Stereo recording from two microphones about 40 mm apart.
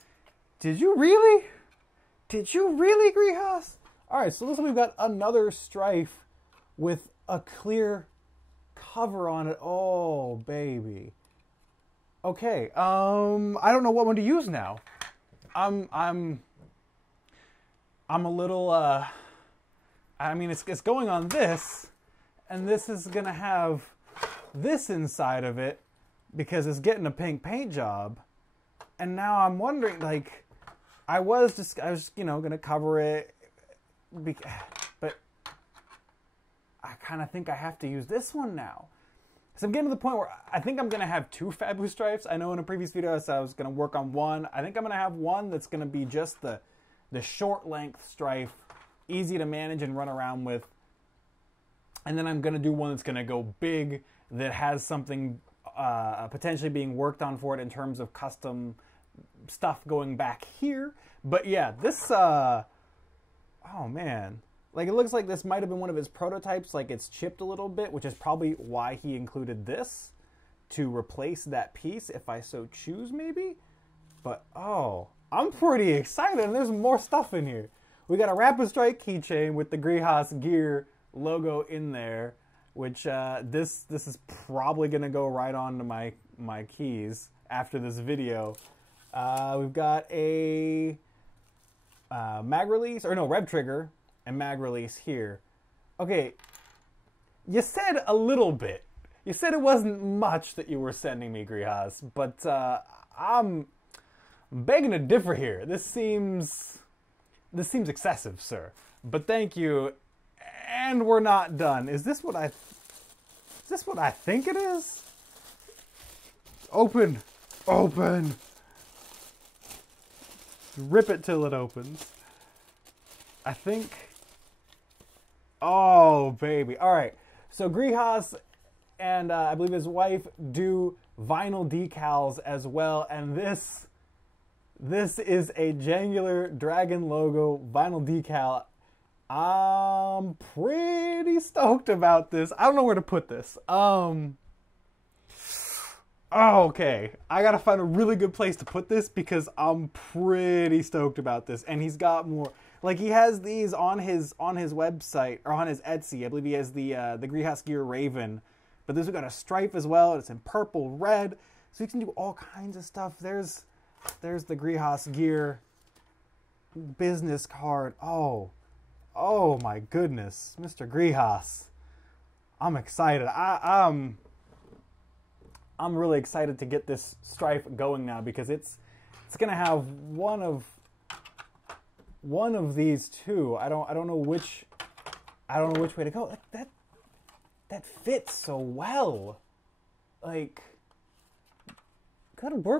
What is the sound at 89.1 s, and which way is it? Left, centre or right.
Mantra, left.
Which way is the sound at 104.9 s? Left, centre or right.
Left.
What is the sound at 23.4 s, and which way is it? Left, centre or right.
Speech, left.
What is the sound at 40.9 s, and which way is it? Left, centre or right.
A woman's voice, left.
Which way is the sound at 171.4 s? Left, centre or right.
Left.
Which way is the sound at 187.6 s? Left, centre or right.
Left.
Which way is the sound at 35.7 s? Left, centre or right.
Right.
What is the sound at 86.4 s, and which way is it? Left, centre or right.
Speech, left.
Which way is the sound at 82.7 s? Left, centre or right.
Left.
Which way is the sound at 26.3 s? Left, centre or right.
Left.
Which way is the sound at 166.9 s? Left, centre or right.
Centre.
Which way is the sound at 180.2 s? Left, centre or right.
Left.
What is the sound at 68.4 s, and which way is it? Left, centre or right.
Speech, left.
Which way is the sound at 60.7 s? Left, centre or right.
Left.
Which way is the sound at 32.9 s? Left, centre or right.
Left.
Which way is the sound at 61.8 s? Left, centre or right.
Left.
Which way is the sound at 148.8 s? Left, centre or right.
Centre.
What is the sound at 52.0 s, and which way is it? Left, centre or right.
Speech, left.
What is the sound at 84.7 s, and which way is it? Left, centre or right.
Speech, left.